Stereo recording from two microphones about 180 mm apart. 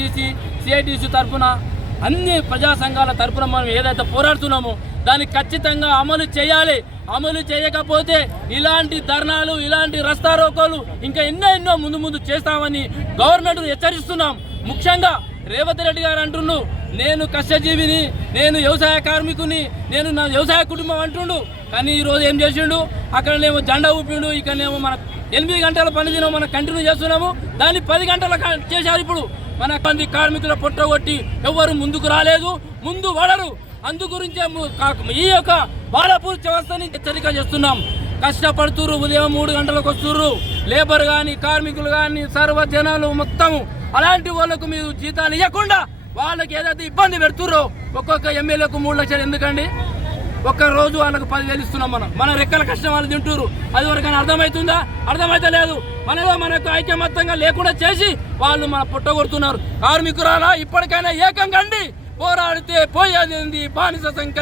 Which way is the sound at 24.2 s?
35° right (ahead or behind).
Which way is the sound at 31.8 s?
30° right (ahead or behind).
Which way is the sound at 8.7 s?
5° right (ahead or behind).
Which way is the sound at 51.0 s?
5° right (ahead or behind).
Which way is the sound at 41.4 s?
5° right (ahead or behind).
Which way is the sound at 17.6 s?
35° right (ahead or behind).